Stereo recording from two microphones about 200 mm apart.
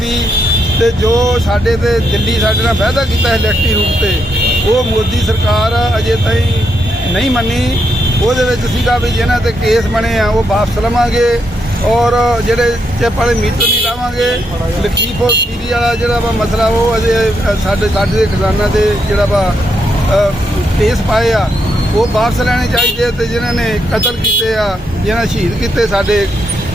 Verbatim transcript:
ਤੇ ਜੋ ਸਾਡੇ ਤੇ ਦਿੱਲੀ ਸਾਡੇ ਨਾਲ ਵਾਅਦਾ ਕੀਤਾ ਇਲੈਕਟ੍ਰਿਕ ਰੂਪ ਤੇ ਉਹ ਮੋਦੀ ਸਰਕਾਰ ਅਜੇ ਤਾਈਂ ਨਹੀਂ ਮੰਨੀ। ਉਹਦੇ ਵਿੱਚ ਸੀਗਾ ਵੀ ਜਿਹਨਾਂ ਤੇ ਕੇਸ ਬਣੇ ਆ ਉਹ ਵਾਪਸ ਲਵਾਂਗੇ ਔਰ ਜਿਹੜੇ ਚਿੱਪ ਵਾਲੇ ਮੀਟਰ ਨਹੀਂ ਲਾਵਾਂਗੇ। ਲਖੀਮਪੁਰ ਖੀਰੀ ਵਾਲਾ ਜਿਹੜਾ ਵਾ ਮਸਲਾ ਉਹ ਅਜੇ ਸਾਡੇ ਸਾਡੇ ਕਿਸਾਨਾਂ ਦੇ ਜਿਹੜਾ ਵਾ ਕੇਸ ਪਾਏ ਆ ਉਹ ਵਾਪਸ ਲੈਣੇ ਚਾਹੀਦੇ ਤੇ ਜਿਨ੍ਹਾਂ ਨੇ ਕਤਲ ਕੀਤੇ ਆ, ਜਿਹਨਾਂ ਸ਼ਹੀਦ ਕੀਤੇ ਸਾਡੇ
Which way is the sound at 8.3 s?
Centre (ahead or behind).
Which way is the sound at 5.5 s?
Centre (ahead or behind).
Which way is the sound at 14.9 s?
60° right (ahead or behind).